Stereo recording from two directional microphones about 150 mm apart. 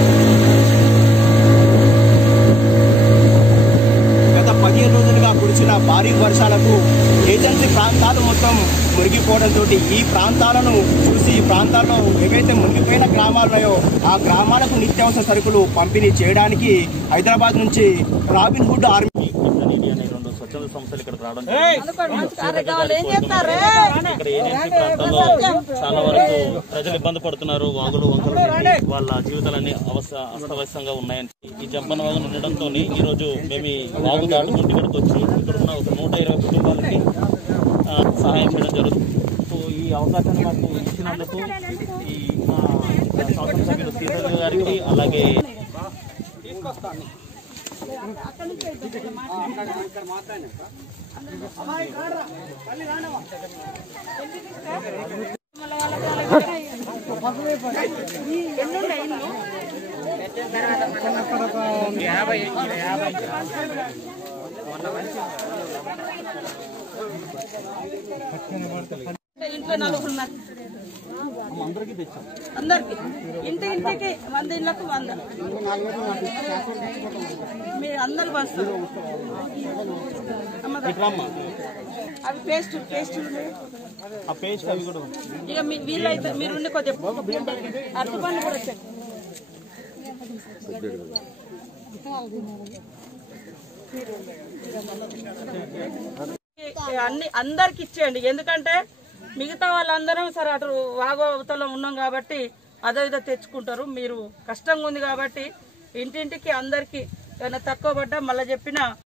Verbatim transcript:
గత పదిహేను రోజులుగా కురిసిన భారీ వర్షాలకు ఏజెన్సీ ప్రాంతాలు మొత్తం మునిగిపోవడంతో ఈ ప్రాంతాలను చూసి ఈ ప్రాంతాల్లో ఏవైతే మునిగిపోయిన గ్రామాలు ఉన్నాయో ఆ గ్రామాలకు నిత్యావసర సరుకులు పంపిణీ చేయడానికి హైదరాబాద్ నుంచి రాబిన్ హుడ్ ఆర్మీ రెండు స్వచ్ఛంద సంస్థలు ఇక్కడికి రావడం ఇక్కడ ఏజెన్సీ ప్రాంతాల్లో చాలా వరకు ప్రజలు ఇబ్బంది పడుతున్నారు. వాగులు వంకలు వాళ్ళ జీవితాలన్నీ అస్తవ్యస్తంగా ఉన్నాయని ఈ జంపన వాగును ఉండడంతో ఈ రోజు మేము ఈ వాగు దాటుకుంటూ ఇక్కడికి వచ్చి ఇక్కడ ఉన్న ఒక నూట ఇరవై కుటుంబాలకి సహాయం చేయడం జరుగుతుంది. సో ఈ అవకాశాన్ని మాకు ఇచ్చినందుకు ఈ మా శాసనసభ్యులు శ్రీధర్ గారికి అలాగే ఇంట్లో నలుగురున్నారు అందరికి తెచ్చాం అందరికి ఇంటి ఇంటికి వంద ఇళ్లకు వంద మీరు అందరు వస్తారు. అవి పేస్ట్ పేస్ట్ ఇక వీళ్ళైతే మీరు ఉండి కొద్దిగా అరటి పండ్లు కూడా వచ్చాయి. అన్ని అందరికి ఇచ్చేయండి, ఎందుకంటే మిగతా వాళ్ళందరం సరే అటు వాగవతలో ఉన్నాం కాబట్టి అదో ఇదో తెచ్చుకుంటారు. మీరు కష్టంగా ఉంది కాబట్టి ఇంటింటికి అందరికి ఏమైనా తక్కువ పడ్డా మళ్ళీ చెప్పిన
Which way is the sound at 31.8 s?
40° left (ahead or behind).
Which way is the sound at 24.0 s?
35° left (ahead or behind).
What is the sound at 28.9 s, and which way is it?
Speech, 20° left (ahead or behind).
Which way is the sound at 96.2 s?
Centre (ahead or behind).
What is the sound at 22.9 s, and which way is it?
Speech, 5° right (ahead or behind).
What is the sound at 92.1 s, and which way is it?
Speech, 85° left.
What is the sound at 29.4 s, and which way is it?
A man's voice, 35° left (ahead or behind).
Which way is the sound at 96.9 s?
5° left (ahead or behind).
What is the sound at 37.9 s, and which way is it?
A man's voice, 40° left (ahead or behind).